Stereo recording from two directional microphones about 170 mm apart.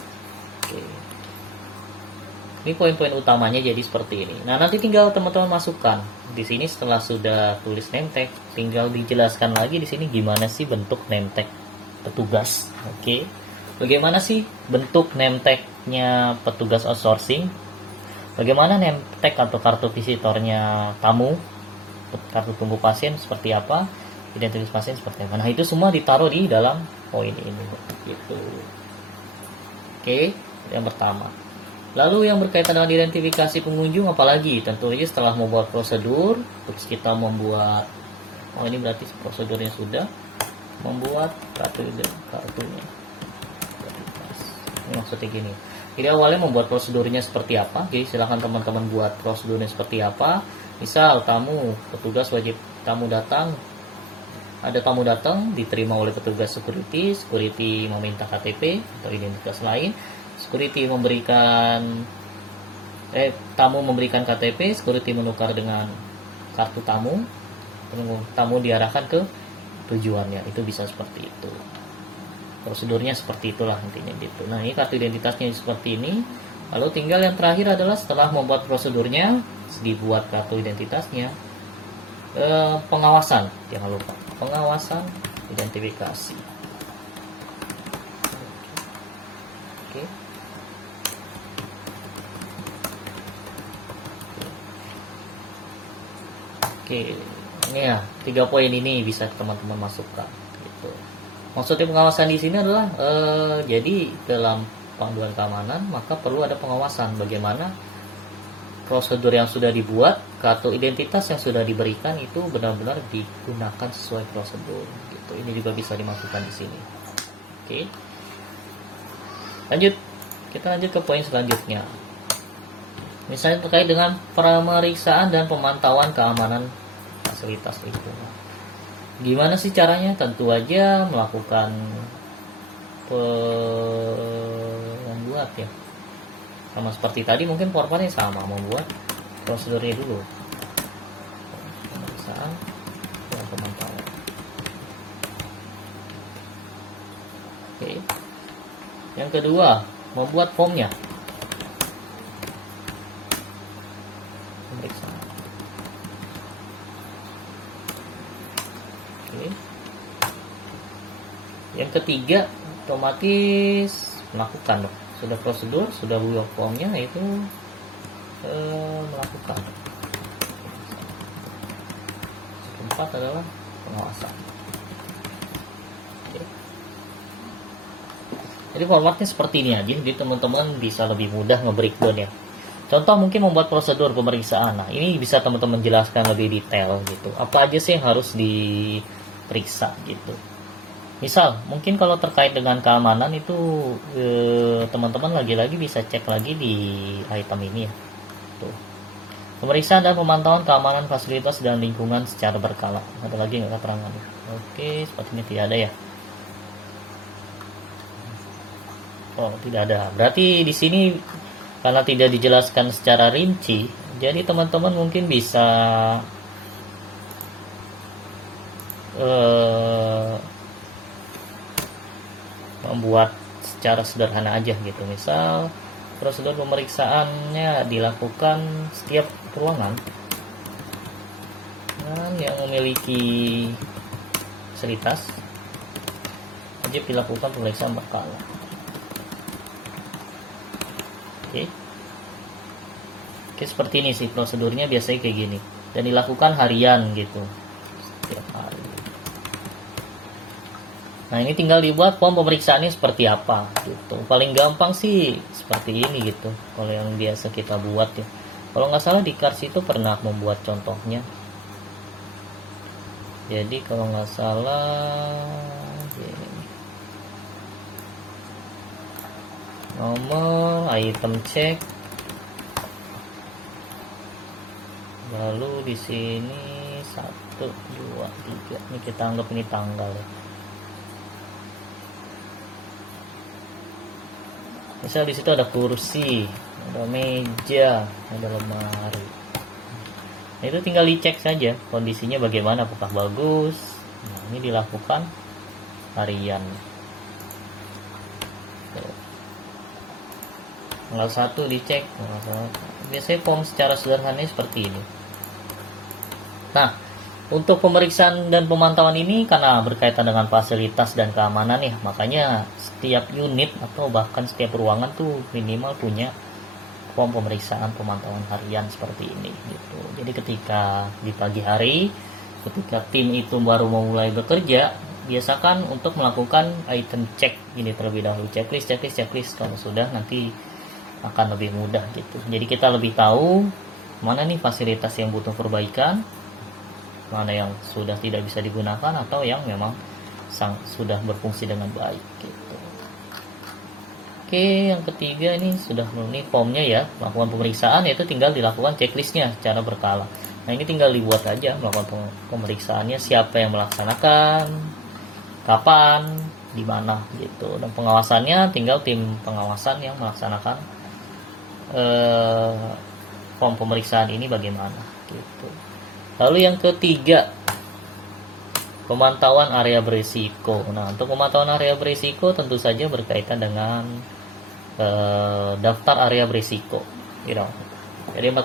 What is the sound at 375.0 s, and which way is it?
Speech, 50° right (ahead or behind).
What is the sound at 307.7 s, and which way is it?
Speech, 55° right (ahead or behind).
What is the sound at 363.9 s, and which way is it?
Speech, 55° right (ahead or behind).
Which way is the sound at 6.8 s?
65° right (ahead or behind).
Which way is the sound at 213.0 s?
50° right (ahead or behind).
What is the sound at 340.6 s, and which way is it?
Speech, 50° right (ahead or behind).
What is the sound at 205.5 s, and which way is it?
A man's voice, 50° right (ahead or behind).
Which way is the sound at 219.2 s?
50° right (ahead or behind).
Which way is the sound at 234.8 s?
50° right (ahead or behind).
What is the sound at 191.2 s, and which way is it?
A man's voice, 50° right (ahead or behind).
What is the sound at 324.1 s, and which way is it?
Speech, 55° right (ahead or behind).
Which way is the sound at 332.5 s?
50° right (ahead or behind).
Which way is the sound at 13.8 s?
65° right (ahead or behind).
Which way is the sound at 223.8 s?
55° right (ahead or behind).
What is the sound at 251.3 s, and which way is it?
Speech, 50° right (ahead or behind).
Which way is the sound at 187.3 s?
55° right (ahead or behind).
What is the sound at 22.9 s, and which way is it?
Speech, 50° right (ahead or behind).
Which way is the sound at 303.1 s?
55° right (ahead or behind).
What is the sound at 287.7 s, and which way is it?
Speech, 55° right (ahead or behind).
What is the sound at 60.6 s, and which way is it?
Speech, 65° right (ahead or behind).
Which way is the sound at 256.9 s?
55° right (ahead or behind).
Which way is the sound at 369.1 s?
60° right (ahead or behind).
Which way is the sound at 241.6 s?
55° right (ahead or behind).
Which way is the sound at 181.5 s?
50° right (ahead or behind).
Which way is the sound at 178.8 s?
60° right (ahead or behind).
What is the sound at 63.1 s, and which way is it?
Speech, 65° right (ahead or behind).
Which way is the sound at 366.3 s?
50° right (ahead or behind).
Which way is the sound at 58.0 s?
65° right (ahead or behind).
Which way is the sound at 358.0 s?
50° right (ahead or behind).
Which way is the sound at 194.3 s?
45° right (ahead or behind).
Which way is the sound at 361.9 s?
55° right (ahead or behind).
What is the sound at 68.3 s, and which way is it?
Speech, 65° right (ahead or behind).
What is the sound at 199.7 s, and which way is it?
A man's voice, 50° right (ahead or behind).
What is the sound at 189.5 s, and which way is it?
A man's voice, 50° right (ahead or behind).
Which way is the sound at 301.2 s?
55° right (ahead or behind).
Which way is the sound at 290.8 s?
50° right (ahead or behind).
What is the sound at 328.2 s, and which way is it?
Speech, 55° right (ahead or behind).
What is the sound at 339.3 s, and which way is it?
Speech, 50° right (ahead or behind).